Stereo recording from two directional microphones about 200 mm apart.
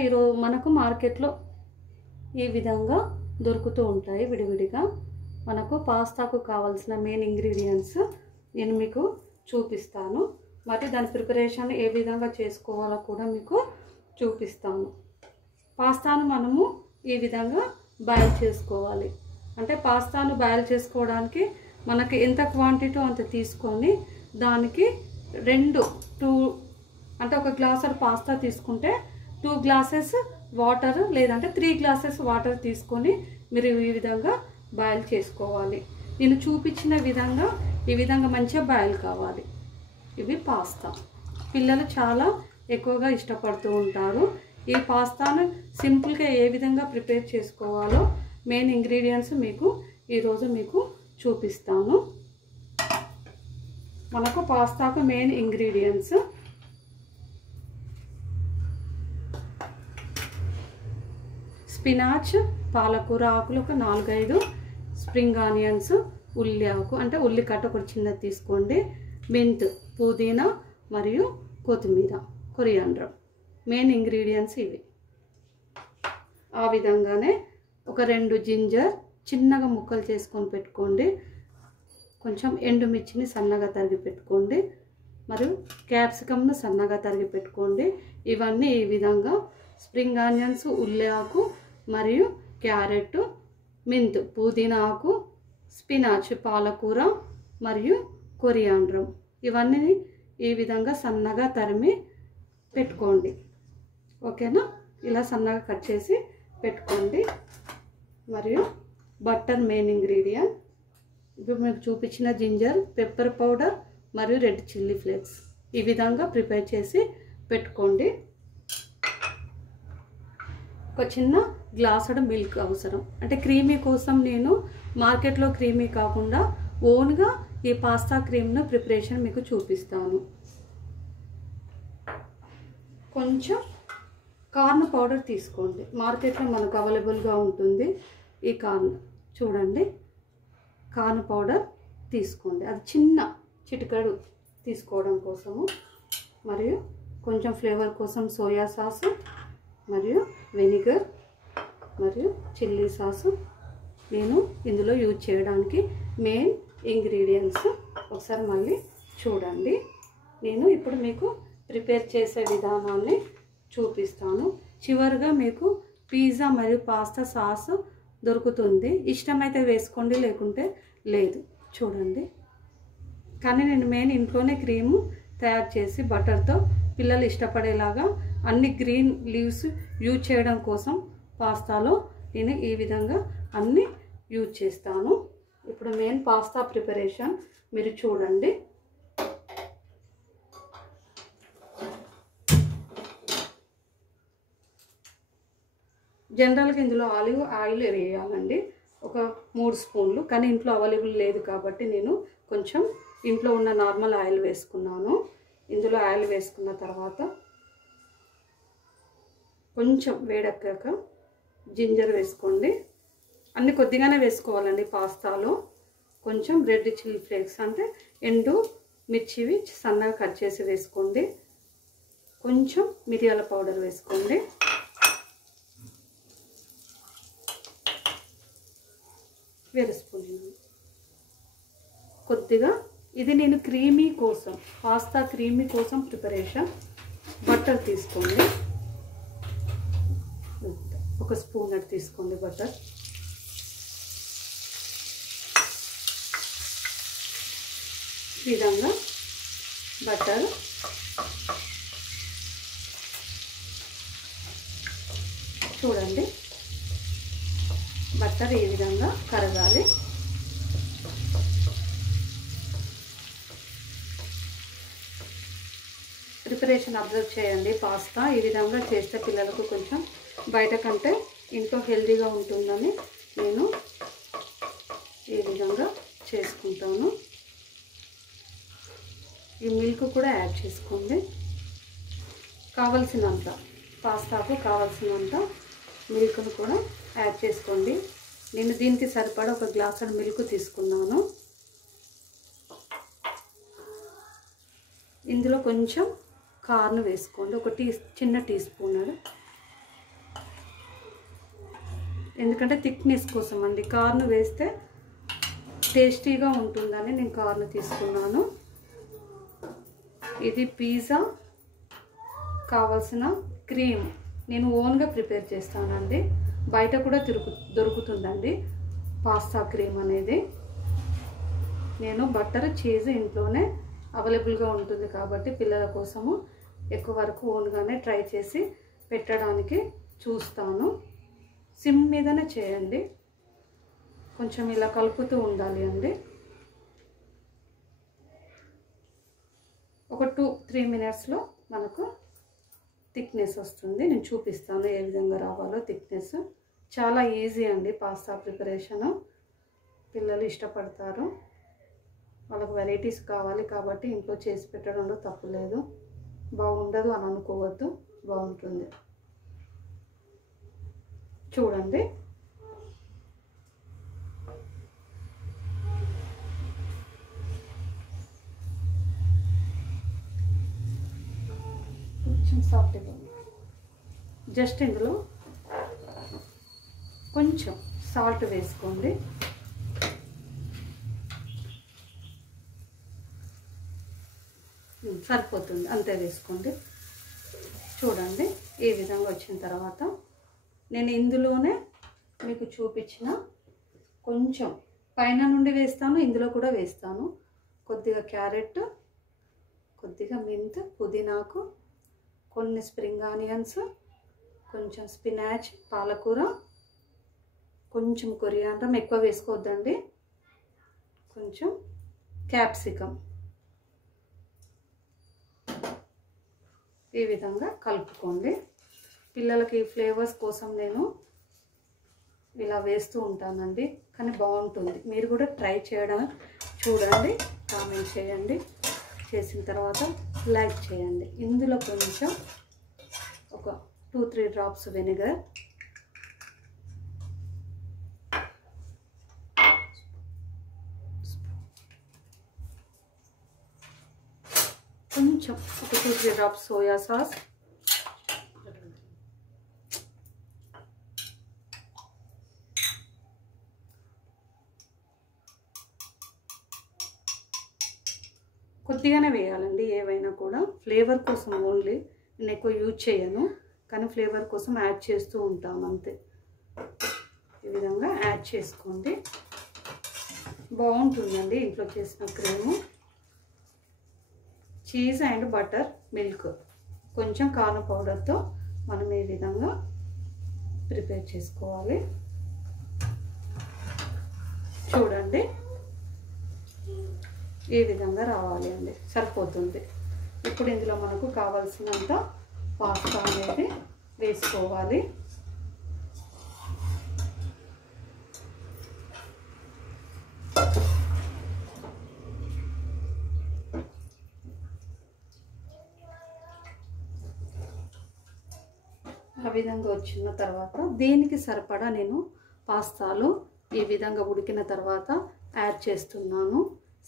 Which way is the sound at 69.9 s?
50° left (ahead or behind).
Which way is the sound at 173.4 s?
50° left (ahead or behind).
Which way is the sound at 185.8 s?
20° left (ahead or behind).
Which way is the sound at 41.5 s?
45° left (ahead or behind).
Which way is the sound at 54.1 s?
40° left (ahead or behind).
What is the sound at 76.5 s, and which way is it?
A woman's voice, 40° left (ahead or behind).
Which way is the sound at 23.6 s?
45° left (ahead or behind).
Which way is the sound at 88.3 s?
50° left (ahead or behind).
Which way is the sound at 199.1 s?
40° left (ahead or behind).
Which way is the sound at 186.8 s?
35° left (ahead or behind).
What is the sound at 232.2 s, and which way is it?
Speech, 55° left (ahead or behind).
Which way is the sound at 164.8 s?
45° left (ahead or behind).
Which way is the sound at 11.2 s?
35° left (ahead or behind).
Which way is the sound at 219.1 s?
50° left (ahead or behind).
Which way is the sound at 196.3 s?
55° left (ahead or behind).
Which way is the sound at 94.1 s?
50° left (ahead or behind).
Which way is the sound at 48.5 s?
45° left (ahead or behind).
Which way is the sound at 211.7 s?
50° left (ahead or behind).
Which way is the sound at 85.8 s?
50° left (ahead or behind).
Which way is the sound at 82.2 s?
50° left (ahead or behind).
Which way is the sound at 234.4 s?
40° left (ahead or behind).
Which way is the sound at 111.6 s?
45° left (ahead or behind).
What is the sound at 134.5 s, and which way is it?
Speech, 40° left (ahead or behind).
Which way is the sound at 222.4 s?
50° left (ahead or behind).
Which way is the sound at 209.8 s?
50° left (ahead or behind).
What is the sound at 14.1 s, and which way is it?
A woman's voice, 35° left (ahead or behind).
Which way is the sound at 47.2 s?
40° left (ahead or behind).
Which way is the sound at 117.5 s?
45° left (ahead or behind).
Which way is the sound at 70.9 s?
50° left (ahead or behind).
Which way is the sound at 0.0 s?
40° left (ahead or behind).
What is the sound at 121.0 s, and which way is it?
A woman's voice, 40° left (ahead or behind).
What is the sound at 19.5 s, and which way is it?
A woman's voice, 40° left (ahead or behind).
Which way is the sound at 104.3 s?
45° left (ahead or behind).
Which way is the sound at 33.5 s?
40° left (ahead or behind).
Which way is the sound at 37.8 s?
45° left (ahead or behind).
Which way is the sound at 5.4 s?
40° left (ahead or behind).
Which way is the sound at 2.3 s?
30° left (ahead or behind).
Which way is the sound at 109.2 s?
40° left (ahead or behind).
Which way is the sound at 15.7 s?
40° left (ahead or behind).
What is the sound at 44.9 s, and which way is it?
A woman's voice, 45° left (ahead or behind).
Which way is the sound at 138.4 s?
50° left (ahead or behind).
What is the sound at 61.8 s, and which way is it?
A woman's voice, 45° left (ahead or behind).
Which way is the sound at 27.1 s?
40° left (ahead or behind).